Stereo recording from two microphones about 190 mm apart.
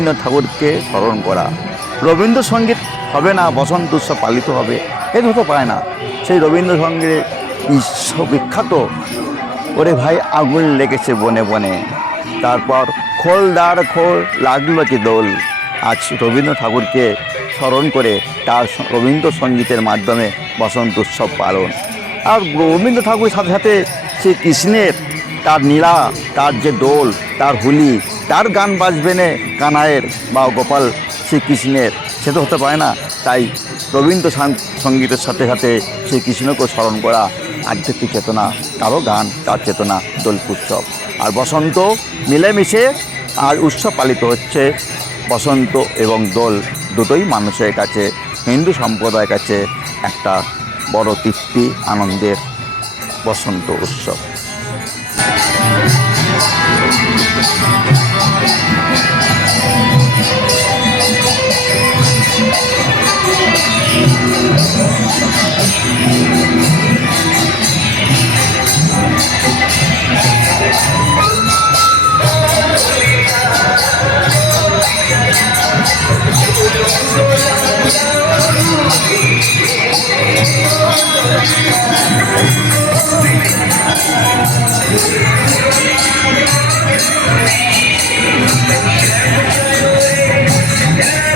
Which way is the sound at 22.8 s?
Centre (ahead or behind).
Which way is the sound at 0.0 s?
Centre (ahead or behind).